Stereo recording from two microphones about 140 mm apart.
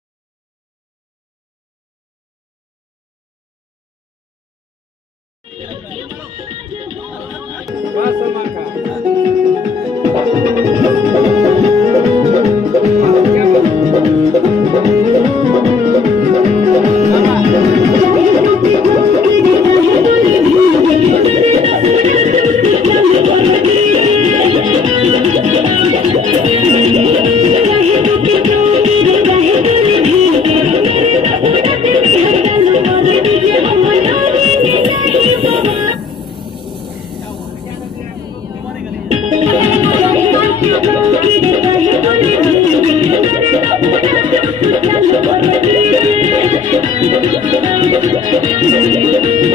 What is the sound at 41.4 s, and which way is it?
Music, 40° right (ahead or behind).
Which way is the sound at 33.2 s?
45° right (ahead or behind).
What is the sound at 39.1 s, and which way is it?
Music, 50° right (ahead or behind).